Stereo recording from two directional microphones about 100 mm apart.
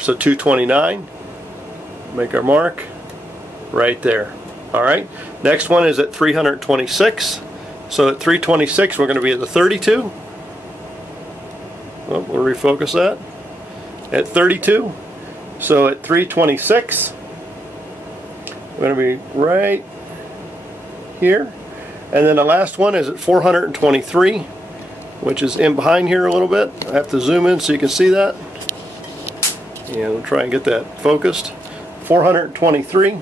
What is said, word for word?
So two twenty-nine, make our mark right there. Alright, next one is at three hundred twenty-six. So at three twenty-six we're going to be at the thirty-two. Oh, we'll refocus that. At thirty-two. So at three twenty-six we're going to be right here. And then the last one is at four hundred twenty-three, which is in behind here a little bit. I have to zoom in so you can see that. And we'll try and get that focused. four hundred twenty-three.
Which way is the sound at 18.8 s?
25° right (ahead or behind).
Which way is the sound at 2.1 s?
15° right (ahead or behind).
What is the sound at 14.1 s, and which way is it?
Speech, 15° right (ahead or behind).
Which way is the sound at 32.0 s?
25° right (ahead or behind).